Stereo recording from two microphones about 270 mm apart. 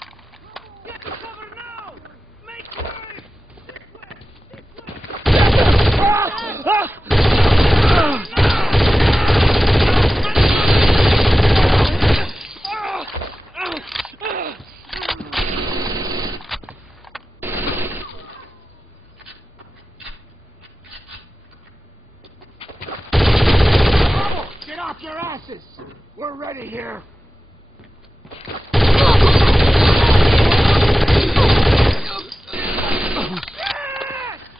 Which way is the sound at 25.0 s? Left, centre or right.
Centre.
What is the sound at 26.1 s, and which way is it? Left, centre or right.
Speech, centre.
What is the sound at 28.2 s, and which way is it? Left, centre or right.
Fusillade, centre.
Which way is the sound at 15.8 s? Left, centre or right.
Centre.